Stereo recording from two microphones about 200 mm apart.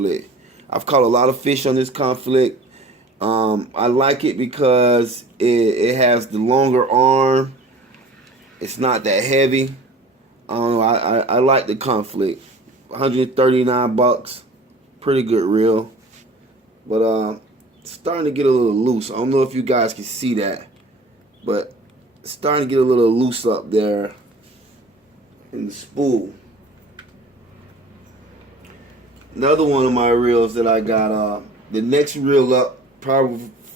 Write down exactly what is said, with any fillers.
I've caught a lot of fish on this conflict. Um, I like it because it, it has the longer arm. It's not that heavy. Um, I, I, I like the conflict. one hundred thirty-nine bucks. Pretty good reel. But uh, it's starting to get a little loose. I don't know if you guys can see that. But it's starting to get a little loose up there in the spool. Another one of my reels that I got, uh, the next reel up, probably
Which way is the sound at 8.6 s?
30° right (ahead or behind).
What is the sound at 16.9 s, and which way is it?
Speech, 35° right (ahead or behind).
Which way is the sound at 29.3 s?
35° right (ahead or behind).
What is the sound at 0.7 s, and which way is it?
Speech, 30° right (ahead or behind).